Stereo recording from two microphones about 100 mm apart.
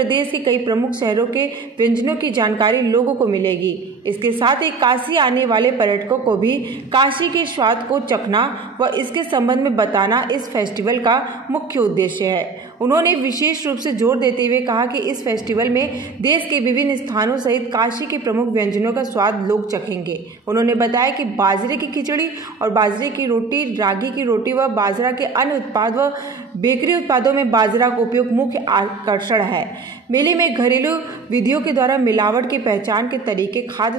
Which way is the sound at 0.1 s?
55° right (ahead or behind).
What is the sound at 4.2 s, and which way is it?
A woman's voice, 55° right (ahead or behind).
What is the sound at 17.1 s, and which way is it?
A woman's voice, 40° right (ahead or behind).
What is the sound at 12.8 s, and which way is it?
A woman's voice, 35° right (ahead or behind).